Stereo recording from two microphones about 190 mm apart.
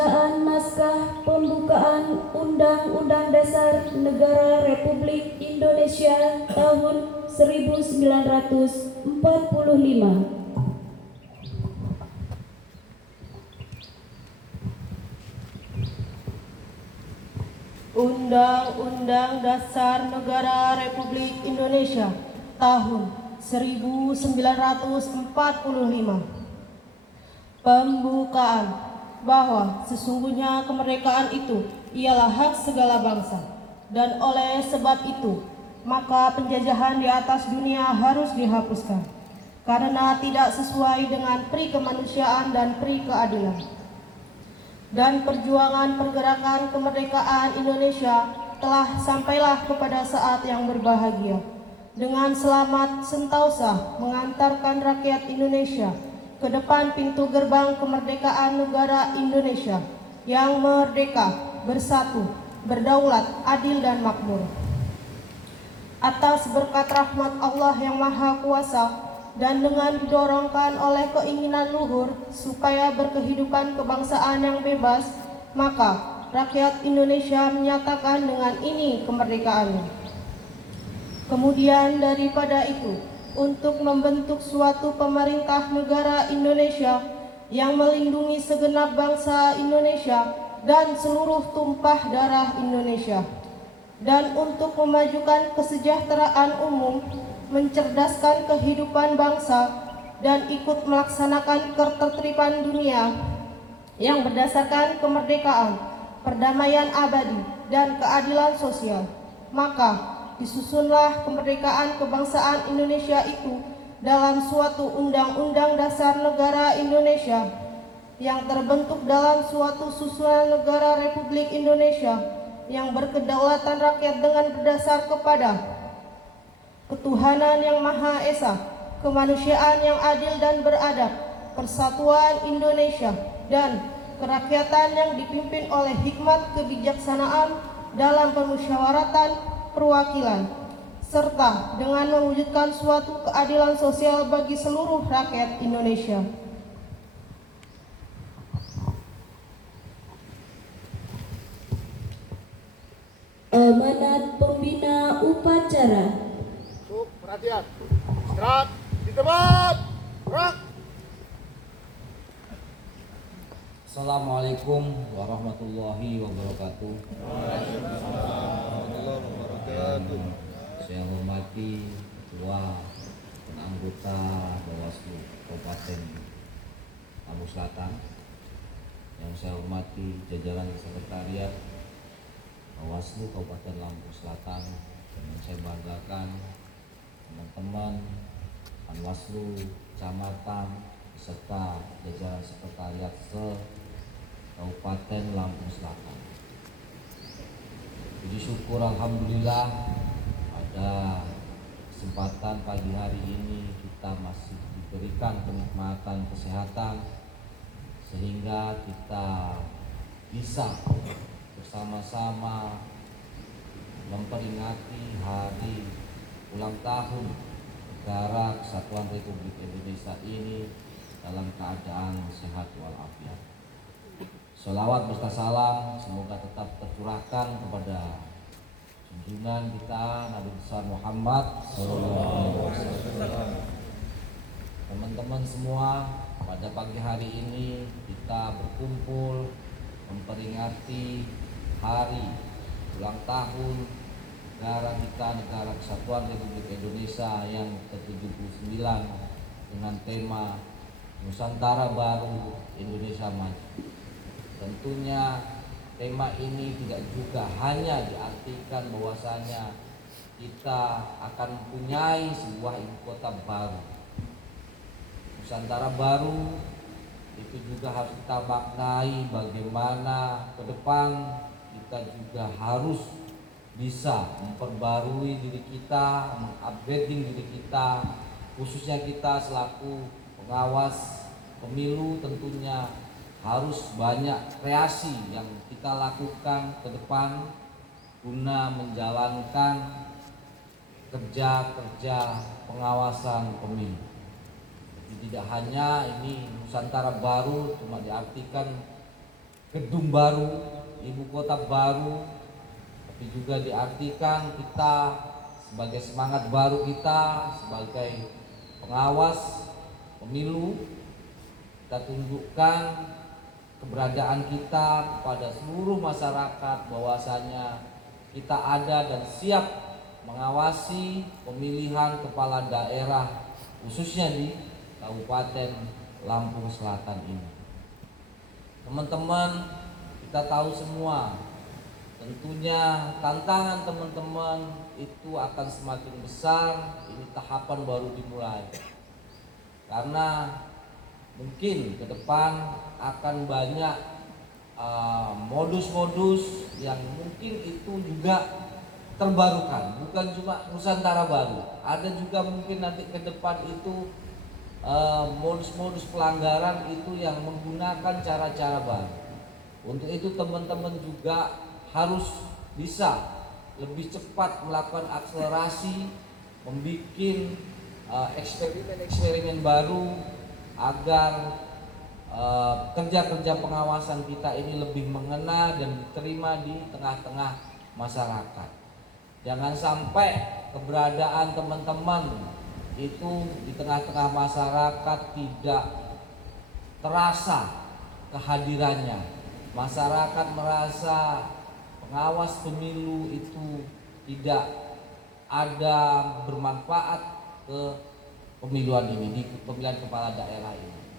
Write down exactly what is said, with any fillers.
Naskah Pembukaan Undang-Undang Dasar Negara Republik Indonesia tahun seribu sembilan ratus empat puluh lima. Undang-Undang Dasar Negara Republik Indonesia tahun seribu sembilan ratus empat puluh lima. Pembukaan bahwa sesungguhnya kemerdekaan itu ialah hak segala bangsa, dan oleh sebab itu maka penjajahan di atas dunia harus dihapuskan karena tidak sesuai dengan pri kemanusiaan dan pri keadilan. Dan perjuangan pergerakan kemerdekaan Indonesia telah sampailah kepada saat yang berbahagia, dengan selamat sentosa mengantarkan rakyat Indonesia ke depan pintu gerbang kemerdekaan negara Indonesia yang merdeka, bersatu, berdaulat, adil dan makmur. Atas berkat rahmat Allah yang Maha Kuasa dan dengan didorongkan oleh keinginan luhur supaya berkehidupan kebangsaan yang bebas, maka rakyat Indonesia menyatakan dengan ini kemerdekaannya. Kemudian daripada itu, untuk membentuk suatu pemerintah negara Indonesia yang melindungi segenap bangsa Indonesia dan seluruh tumpah darah Indonesia, dan untuk memajukan kesejahteraan umum, mencerdaskan kehidupan bangsa, dan ikut melaksanakan ketertiban dunia yang berdasarkan kemerdekaan, perdamaian abadi, dan keadilan sosial, maka disusunlah kemerdekaan kebangsaan Indonesia itu dalam suatu Undang-Undang Dasar Negara Indonesia yang terbentuk dalam suatu susunan negara Republik Indonesia yang berkedaulatan rakyat dengan berdasar kepada ketuhanan yang Maha Esa, kemanusiaan yang adil dan beradab, persatuan Indonesia, dan kerakyatan yang dipimpin oleh hikmat kebijaksanaan dalam permusyawaratan perwakilan, serta dengan mewujudkan suatu keadilan sosial bagi seluruh rakyat Indonesia. Amanat Pembina Upacara. Cuk, perhatian. Gerak, di tempat. Gerak. Assalamualaikum warahmatullahi wabarakatuh. Yang saya hormati Ketua dan anggota Bawaslu Kabupaten Lampung Selatan, yang saya hormati jajaran sekretariat Bawaslu Kabupaten Lampung Selatan, dan yang saya banggakan teman-teman Panwaslu Kecamatan beserta jajaran sekretariat se-Kabupaten Lampung Selatan. Puji syukur alhamdulillah pada kesempatan pagi hari ini kita masih diberikan kenikmatan kesehatan sehingga kita bisa bersama-sama memperingati hari ulang tahun Negara Kesatuan Republik Indonesia ini dalam keadaan sehat walafiat. Sholawat beserta salam semoga tetap tercurahkan kepada junjungan kita Nabi besar Muhammad Sallallahu Alaihi Wasallam. Teman-teman semua, pada pagi hari ini kita berkumpul memperingati hari ulang tahun negara kita, Negara Kesatuan Republik Indonesia yang ke tujuh puluh sembilan dengan tema Nusantara Baru, Indonesia Maju. Tentunya tema ini tidak juga hanya diartikan bahwasanya kita akan mempunyai sebuah ibu kota baru. Nusantara Baru itu juga harus kita maknai bagaimana ke depan kita juga harus bisa memperbarui diri kita, mengupgrading diri kita, khususnya kita selaku pengawas pemilu tentunya harus banyak kreasi yang kita lakukan ke depan guna menjalankan kerja-kerja pengawasan pemilu. Jadi tidak hanya ini Nusantara Baru cuma diartikan gedung baru, ibu kota baru, tapi juga diartikan kita sebagai semangat baru kita sebagai pengawas pemilu, kita tunjukkan keberadaan kita kepada seluruh masyarakat bahwasanya kita ada dan siap mengawasi pemilihan kepala daerah khususnya di Kabupaten Lampung Selatan ini. Teman-teman, kita tahu semua tentunya tantangan teman-teman itu akan semakin besar. Ini tahapan baru dimulai karena mungkin ke depan akan banyak uh, modus-modus yang mungkin itu juga terbarukan, bukan cuma Nusantara Baru, ada juga mungkin nanti ke depan itu uh, modus-modus pelanggaran itu yang menggunakan cara-cara baru. Untuk itu teman-teman juga harus bisa lebih cepat melakukan akselerasi, membuat uh, eksperimen-eksperimen baru agar uh, kerja-kerja pengawasan kita ini lebih mengena dan diterima di tengah-tengah masyarakat. Jangan sampai keberadaan teman-teman itu di tengah-tengah masyarakat tidak terasa kehadirannya. Masyarakat merasa pengawas pemilu itu tidak ada bermanfaat ke pemiluan ini, di pemilihan kepala daerah ini.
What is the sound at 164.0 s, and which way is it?
A man's voice, 25° right (ahead or behind).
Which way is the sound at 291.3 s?
30° right (ahead or behind).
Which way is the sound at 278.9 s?
30° right (ahead or behind).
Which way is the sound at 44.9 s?
20° left (ahead or behind).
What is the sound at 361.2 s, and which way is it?
A man's voice, 30° right (ahead or behind).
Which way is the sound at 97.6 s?
20° left (ahead or behind).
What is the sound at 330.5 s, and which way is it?
A man's voice, 30° right (ahead or behind).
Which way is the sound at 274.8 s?
30° right (ahead or behind).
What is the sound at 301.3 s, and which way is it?
Mantra, 30° right (ahead or behind).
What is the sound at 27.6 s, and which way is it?
A woman's voice, 20° left (ahead or behind).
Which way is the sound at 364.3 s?
30° right (ahead or behind).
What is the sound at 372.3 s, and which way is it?
A man's voice, 30° right (ahead or behind).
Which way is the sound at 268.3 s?
30° right (ahead or behind).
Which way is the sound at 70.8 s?
20° left (ahead or behind).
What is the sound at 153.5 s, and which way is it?
Music, 45° right (ahead or behind).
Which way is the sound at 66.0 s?
20° left (ahead or behind).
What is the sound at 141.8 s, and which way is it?
Speech, 20° left (ahead or behind).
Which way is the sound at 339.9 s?
30° right (ahead or behind).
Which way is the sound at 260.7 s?
30° right (ahead or behind).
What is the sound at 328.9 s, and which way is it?
A man's voice, 30° right (ahead or behind).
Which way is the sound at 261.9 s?
30° right (ahead or behind).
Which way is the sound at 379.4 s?
30° right (ahead or behind).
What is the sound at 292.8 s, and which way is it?
Mantra, 30° right (ahead or behind).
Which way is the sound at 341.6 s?
30° right (ahead or behind).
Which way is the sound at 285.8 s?
30° right (ahead or behind).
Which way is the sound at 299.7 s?
30° right (ahead or behind).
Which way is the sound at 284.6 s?
30° right (ahead or behind).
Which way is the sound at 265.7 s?
30° right (ahead or behind).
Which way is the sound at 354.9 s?
30° right (ahead or behind).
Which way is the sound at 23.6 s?
20° left (ahead or behind).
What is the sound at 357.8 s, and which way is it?
Speech, 30° right (ahead or behind).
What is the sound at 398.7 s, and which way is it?
A man's voice, 30° right (ahead or behind).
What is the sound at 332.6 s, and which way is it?
A man's voice, 30° right (ahead or behind).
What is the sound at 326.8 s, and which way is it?
A man's voice, 30° right (ahead or behind).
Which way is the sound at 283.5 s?
30° right (ahead or behind).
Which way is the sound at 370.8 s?
30° right (ahead or behind).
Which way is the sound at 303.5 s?
30° right (ahead or behind).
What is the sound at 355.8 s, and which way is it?
A man's voice, 30° right (ahead or behind).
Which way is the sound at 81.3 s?
20° left (ahead or behind).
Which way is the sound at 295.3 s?
30° right (ahead or behind).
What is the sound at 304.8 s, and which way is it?
Mantra, 30° right (ahead or behind).